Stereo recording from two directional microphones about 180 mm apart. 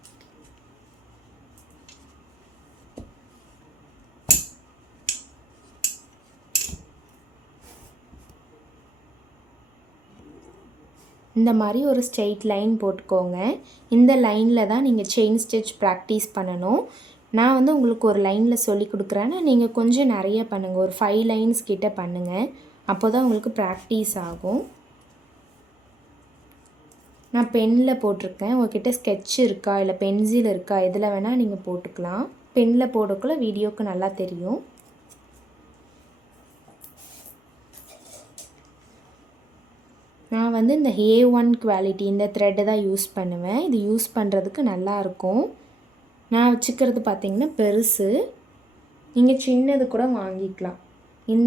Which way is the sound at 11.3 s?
20° right (ahead or behind).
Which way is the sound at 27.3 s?
20° right (ahead or behind).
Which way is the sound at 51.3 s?
20° right (ahead or behind).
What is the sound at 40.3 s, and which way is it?
A woman's voice, 30° right (ahead or behind).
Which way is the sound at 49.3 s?
10° right (ahead or behind).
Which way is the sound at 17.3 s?
25° right (ahead or behind).